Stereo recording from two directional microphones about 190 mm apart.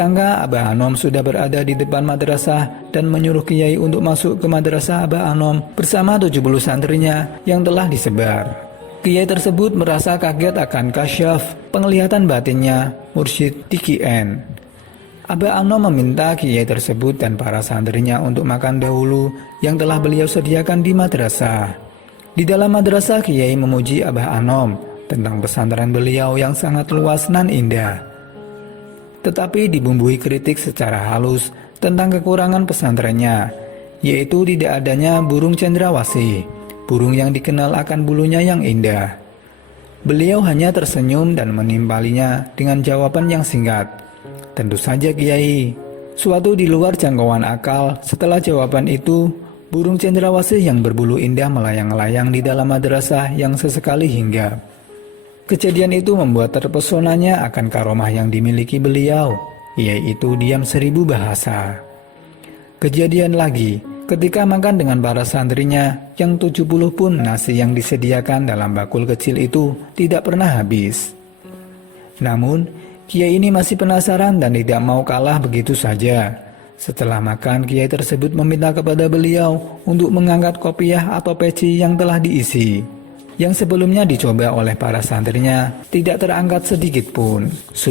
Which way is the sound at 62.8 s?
40° left (ahead or behind).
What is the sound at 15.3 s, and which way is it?
Speech, 40° left (ahead or behind).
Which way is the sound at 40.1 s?
35° left (ahead or behind).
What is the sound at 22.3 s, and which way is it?
Speech, 40° left (ahead or behind).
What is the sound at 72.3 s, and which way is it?
Speech, 35° left (ahead or behind).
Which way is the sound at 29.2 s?
40° left (ahead or behind).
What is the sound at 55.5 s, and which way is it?
A man's voice, 40° left (ahead or behind).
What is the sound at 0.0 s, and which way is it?
Speech, 40° left (ahead or behind).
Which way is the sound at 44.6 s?
40° left (ahead or behind).